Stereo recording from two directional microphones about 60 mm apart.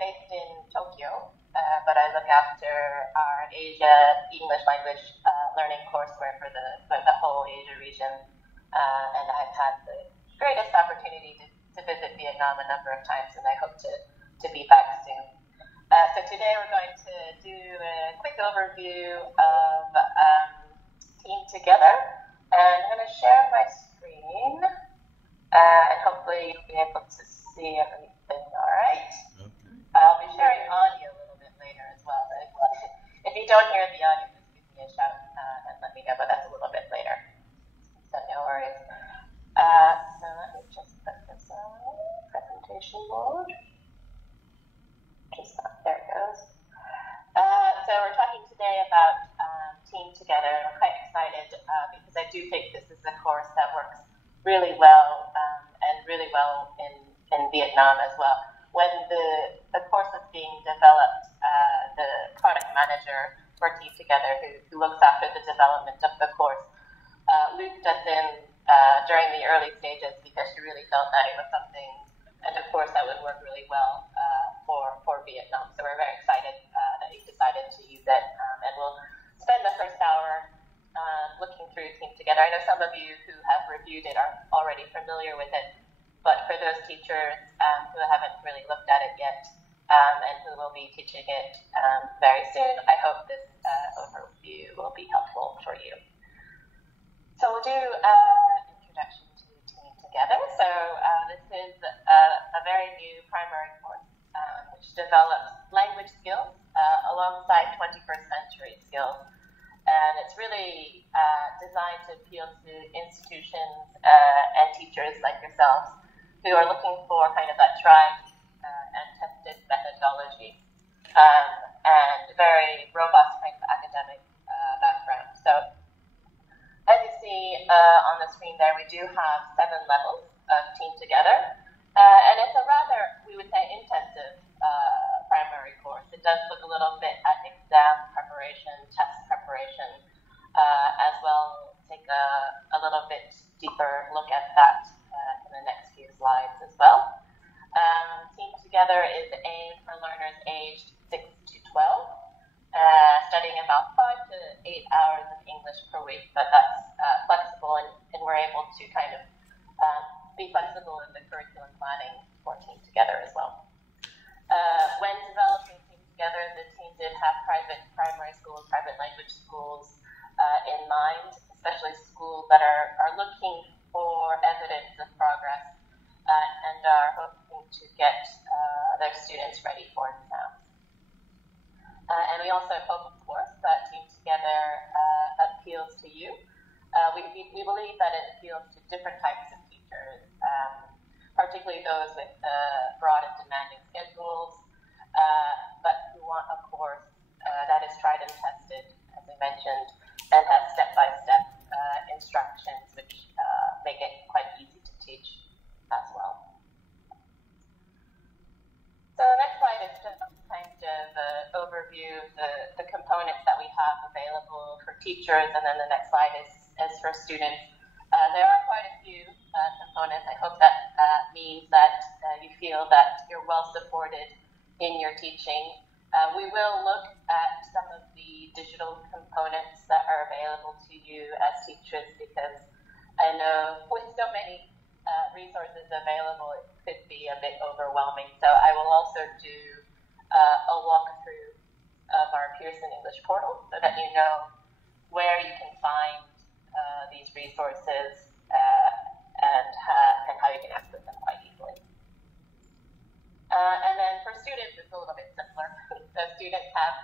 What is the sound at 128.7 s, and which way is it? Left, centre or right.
A woman's voice, centre.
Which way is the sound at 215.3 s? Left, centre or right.
Centre.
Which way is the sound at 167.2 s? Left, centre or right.
Centre.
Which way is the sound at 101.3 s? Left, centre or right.
Centre.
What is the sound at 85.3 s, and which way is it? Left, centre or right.
A woman's voice, centre.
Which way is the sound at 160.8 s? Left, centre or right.
Centre.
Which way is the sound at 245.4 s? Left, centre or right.
Right.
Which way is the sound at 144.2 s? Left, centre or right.
Centre.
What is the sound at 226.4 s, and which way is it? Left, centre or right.
Speech, right.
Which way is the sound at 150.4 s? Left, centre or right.
Centre.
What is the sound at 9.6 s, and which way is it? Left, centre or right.
Speech, centre.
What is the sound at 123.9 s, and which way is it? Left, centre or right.
Frog, centre.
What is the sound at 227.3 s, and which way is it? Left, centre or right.
A man's voice, centre.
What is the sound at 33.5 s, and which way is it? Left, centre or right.
A woman's voice, centre.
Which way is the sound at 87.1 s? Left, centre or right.
Centre.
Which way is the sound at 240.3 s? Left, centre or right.
Centre.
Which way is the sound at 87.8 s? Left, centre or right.
Centre.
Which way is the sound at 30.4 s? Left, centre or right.
Centre.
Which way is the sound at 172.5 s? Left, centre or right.
Centre.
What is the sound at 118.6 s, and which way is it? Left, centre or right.
Music, centre.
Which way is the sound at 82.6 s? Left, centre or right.
Right.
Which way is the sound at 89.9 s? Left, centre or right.
Centre.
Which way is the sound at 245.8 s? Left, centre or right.
Centre.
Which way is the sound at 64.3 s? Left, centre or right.
Centre.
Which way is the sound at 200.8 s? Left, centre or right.
Centre.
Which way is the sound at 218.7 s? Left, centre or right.
Centre.